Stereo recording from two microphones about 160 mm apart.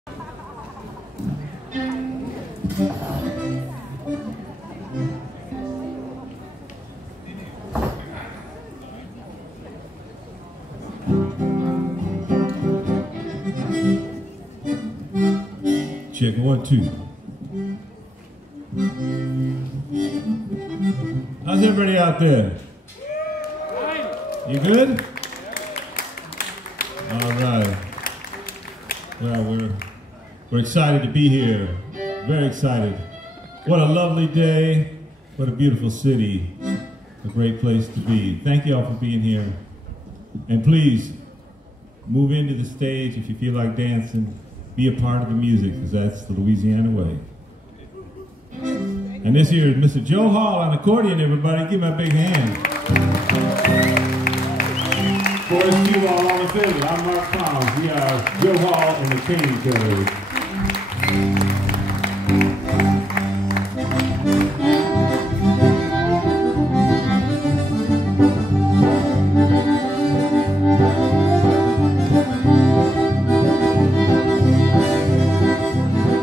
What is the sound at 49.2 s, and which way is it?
A man's voice, 55° right (ahead or behind).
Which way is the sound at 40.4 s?
55° right (ahead or behind).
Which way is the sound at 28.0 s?
65° left (ahead or behind).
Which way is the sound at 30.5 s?
55° right (ahead or behind).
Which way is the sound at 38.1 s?
55° right (ahead or behind).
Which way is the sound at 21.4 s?
55° right (ahead or behind).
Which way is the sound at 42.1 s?
55° right (ahead or behind).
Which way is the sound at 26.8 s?
65° left (ahead or behind).